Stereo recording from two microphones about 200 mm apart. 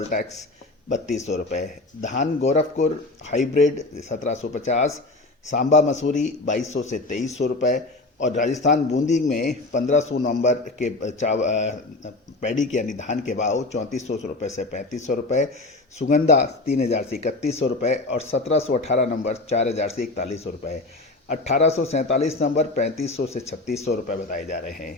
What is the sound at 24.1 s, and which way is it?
Speech, 45° left (ahead or behind).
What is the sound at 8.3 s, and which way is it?
Speech, 35° left (ahead or behind).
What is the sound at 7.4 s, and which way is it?
Speech, 55° left (ahead or behind).